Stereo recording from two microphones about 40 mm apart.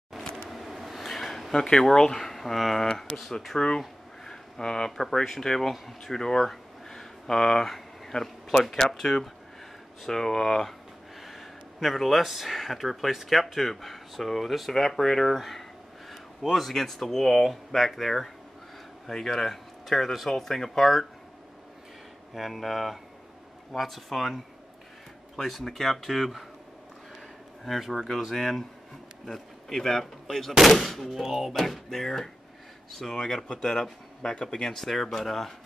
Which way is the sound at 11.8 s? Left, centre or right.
Centre.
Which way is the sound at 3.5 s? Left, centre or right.
Left.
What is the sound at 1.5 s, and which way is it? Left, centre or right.
Speech, centre.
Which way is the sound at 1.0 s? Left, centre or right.
Centre.